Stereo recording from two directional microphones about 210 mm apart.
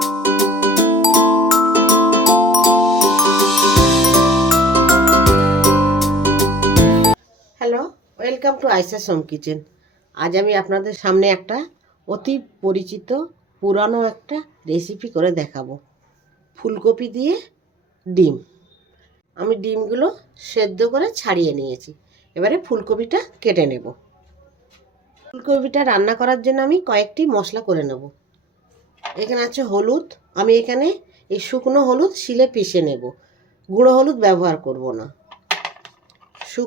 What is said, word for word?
Hello, welcome to আইসাস home kitchen. আজ আমি আপনাদের সামনে একটা অতি পরিচিত পুরানো একটা রেসিপি করে দেখাবো, ফুলকপি দিয়ে ডিম। আমি ডিমগুলো সেদ্ধ করে ছাড়িয়ে নিয়েছি, এবারে ফুলকপিটা কেটে নেব। ফুলকপিটা রান্না করার জন্য আমি কয়েকটি মশলা করে নেব। এখানে আছে হলুদ, আমি এখানে এই শুকনো হলুদ শিলে পিষে নেব, গুঁড়ো হলুদ ব্যবহার করব না।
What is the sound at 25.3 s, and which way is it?
Speech, 35° right (ahead or behind).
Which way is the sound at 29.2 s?
55° right (ahead or behind).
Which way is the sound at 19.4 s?
50° right (ahead or behind).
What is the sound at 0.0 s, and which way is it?
Music, centre (ahead or behind).